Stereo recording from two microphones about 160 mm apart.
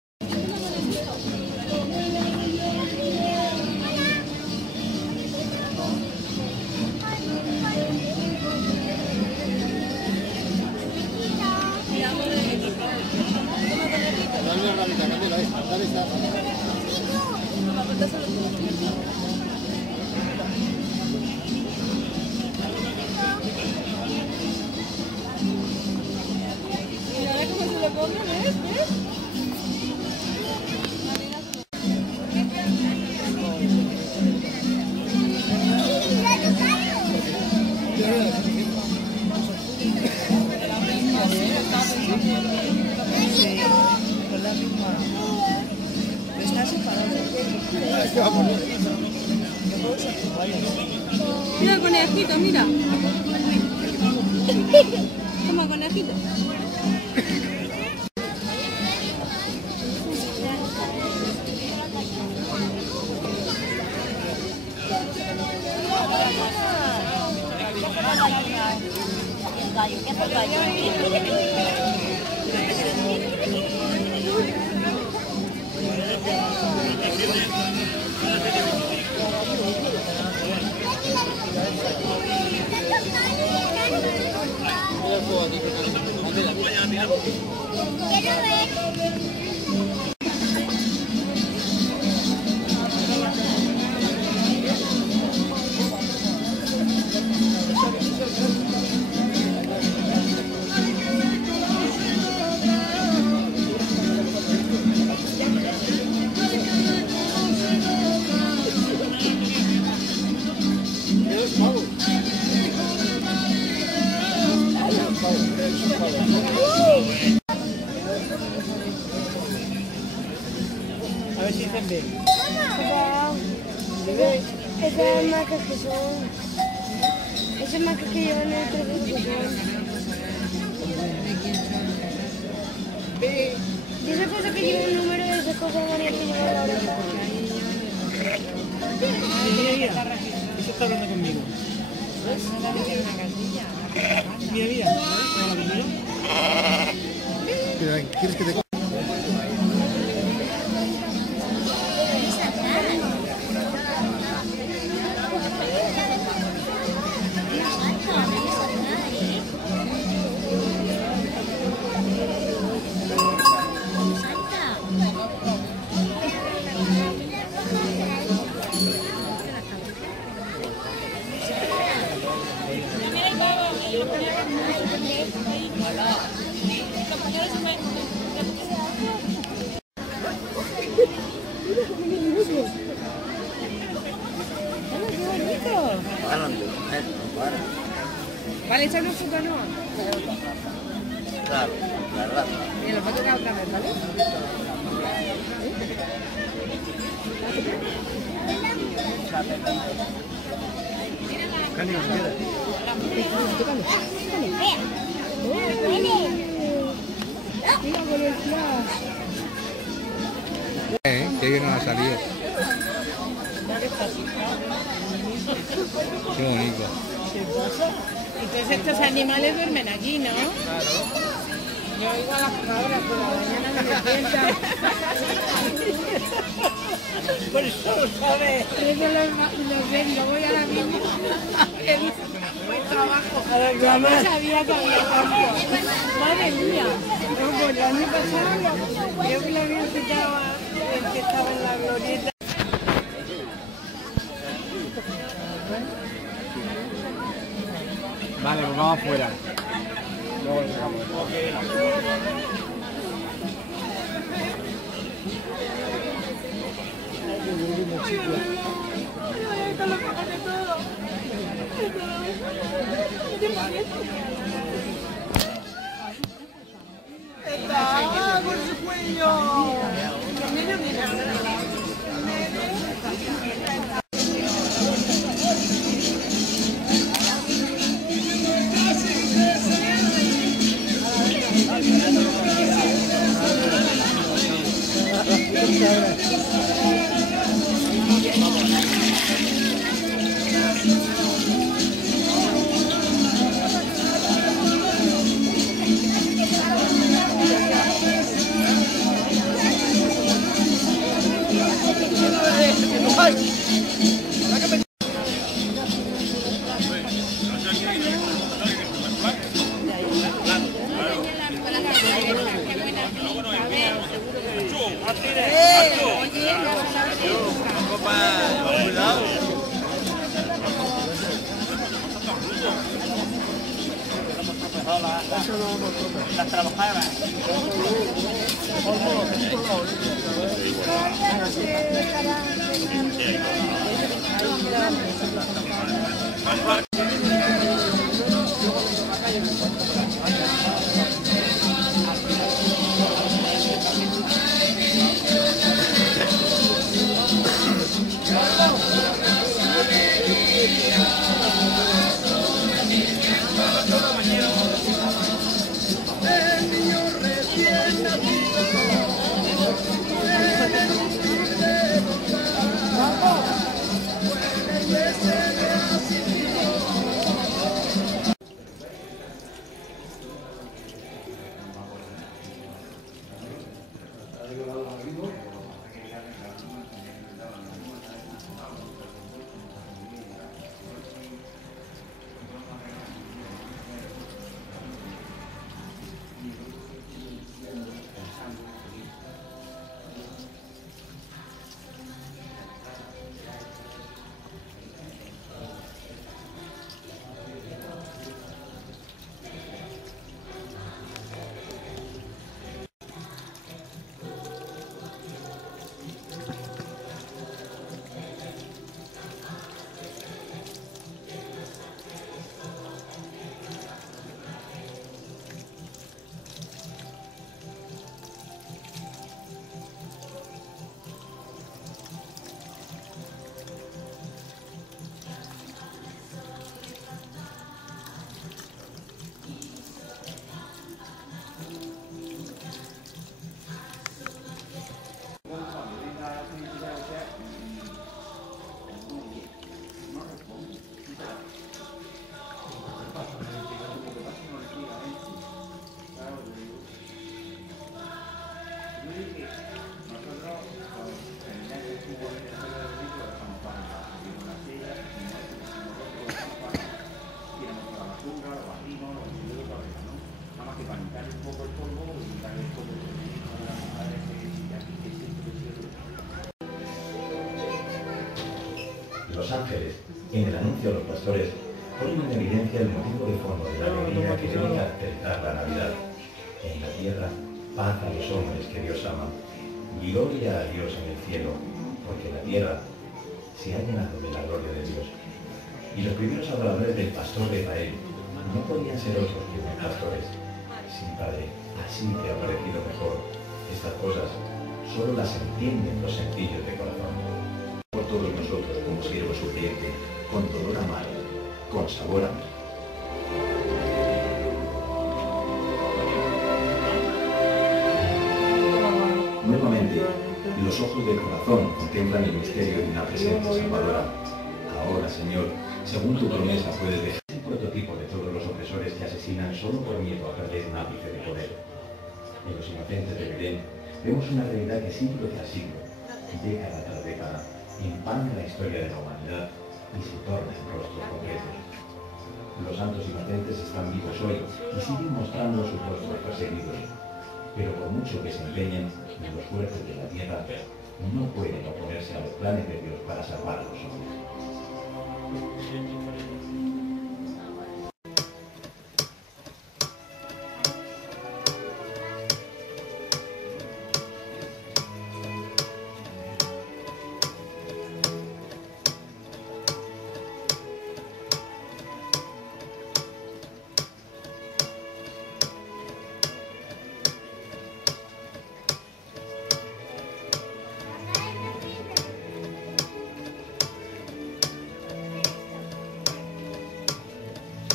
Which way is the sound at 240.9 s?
Centre (ahead or behind).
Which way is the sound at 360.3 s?
20° left (ahead or behind).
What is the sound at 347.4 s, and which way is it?
Music, 20° left (ahead or behind).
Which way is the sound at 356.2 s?
20° left (ahead or behind).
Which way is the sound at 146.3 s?
10° left (ahead or behind).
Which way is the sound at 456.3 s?
Centre (ahead or behind).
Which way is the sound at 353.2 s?
20° left (ahead or behind).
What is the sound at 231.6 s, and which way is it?
Chatter, 70° left (ahead or behind).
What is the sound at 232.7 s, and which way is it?
Speech, 60° left (ahead or behind).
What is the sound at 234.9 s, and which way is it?
Speech, centre (ahead or behind).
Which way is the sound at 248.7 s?
20° left (ahead or behind).